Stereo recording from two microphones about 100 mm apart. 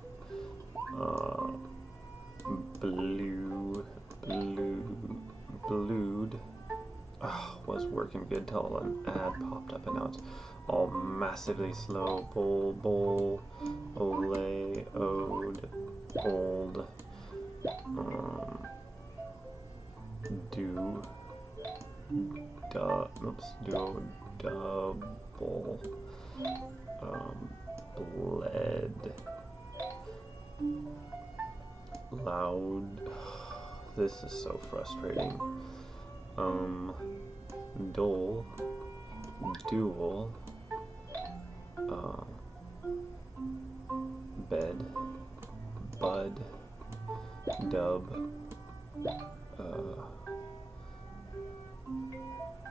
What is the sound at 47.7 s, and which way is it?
Speech, 5° left (ahead or behind).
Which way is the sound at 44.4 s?
5° left (ahead or behind).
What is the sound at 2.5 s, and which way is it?
Music, 5° left (ahead or behind).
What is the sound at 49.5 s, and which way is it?
Music, 5° left (ahead or behind).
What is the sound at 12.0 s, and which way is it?
Speech, 15° left (ahead or behind).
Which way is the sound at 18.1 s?
5° left (ahead or behind).